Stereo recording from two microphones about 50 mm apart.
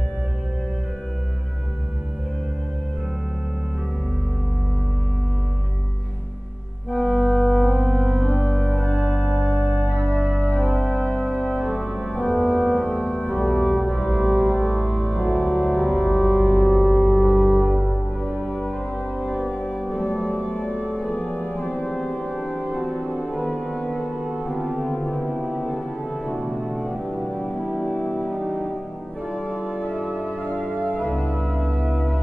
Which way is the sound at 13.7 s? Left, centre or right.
Centre.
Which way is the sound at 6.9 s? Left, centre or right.
Centre.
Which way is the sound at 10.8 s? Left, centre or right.
Centre.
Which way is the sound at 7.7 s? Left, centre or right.
Centre.